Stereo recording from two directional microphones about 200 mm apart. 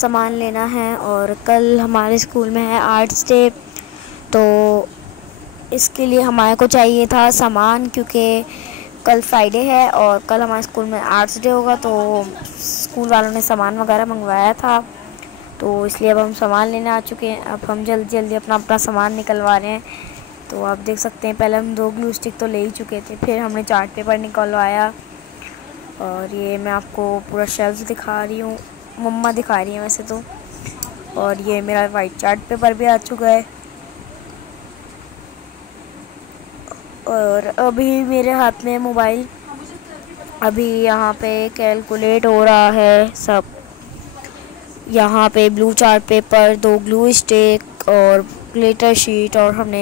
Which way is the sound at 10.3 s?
25° left (ahead or behind).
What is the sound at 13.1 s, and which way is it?
A woman's voice, 30° left (ahead or behind).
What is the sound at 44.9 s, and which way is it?
Speech, 50° left (ahead or behind).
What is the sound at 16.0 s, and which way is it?
A woman's voice, 25° left (ahead or behind).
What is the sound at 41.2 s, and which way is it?
Speech, 20° left (ahead or behind).